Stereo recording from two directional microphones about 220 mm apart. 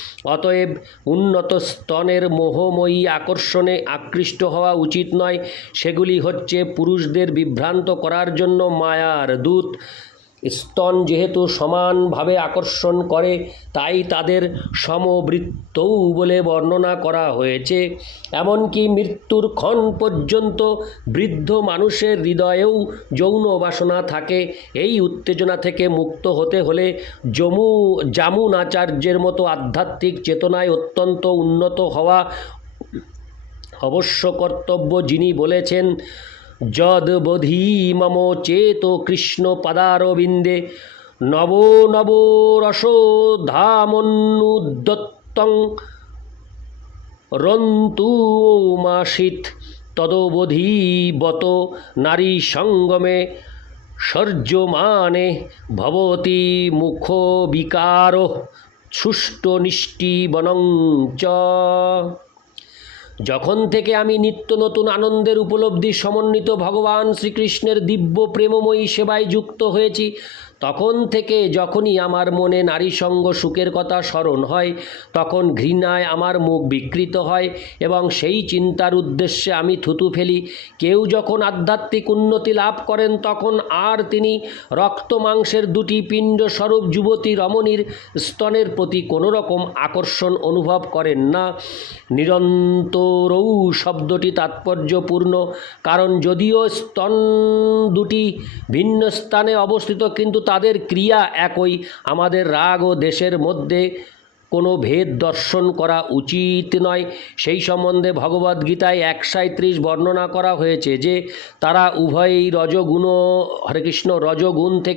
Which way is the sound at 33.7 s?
45° left (ahead or behind).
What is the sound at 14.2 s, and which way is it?
A man's voice, 50° left (ahead or behind).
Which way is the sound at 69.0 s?
45° left (ahead or behind).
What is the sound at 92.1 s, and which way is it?
A man's voice, 45° left (ahead or behind).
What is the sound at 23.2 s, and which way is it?
A man's voice, 45° left (ahead or behind).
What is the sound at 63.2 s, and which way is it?
Speech, 45° left (ahead or behind).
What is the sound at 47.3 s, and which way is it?
Speech, 45° left (ahead or behind).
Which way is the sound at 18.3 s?
20° left (ahead or behind).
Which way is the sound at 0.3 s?
45° left (ahead or behind).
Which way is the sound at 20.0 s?
45° left (ahead or behind).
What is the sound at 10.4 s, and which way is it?
Speech, 20° left (ahead or behind).